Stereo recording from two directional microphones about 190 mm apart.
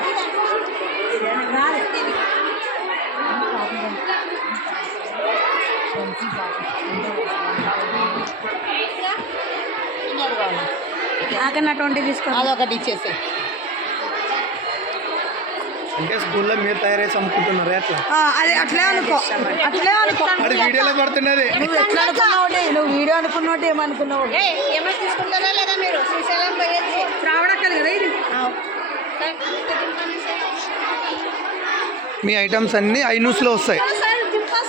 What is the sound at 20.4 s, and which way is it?
A man's voice, 35° right (ahead or behind).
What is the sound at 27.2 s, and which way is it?
A woman's voice, 60° right (ahead or behind).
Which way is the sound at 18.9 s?
10° right (ahead or behind).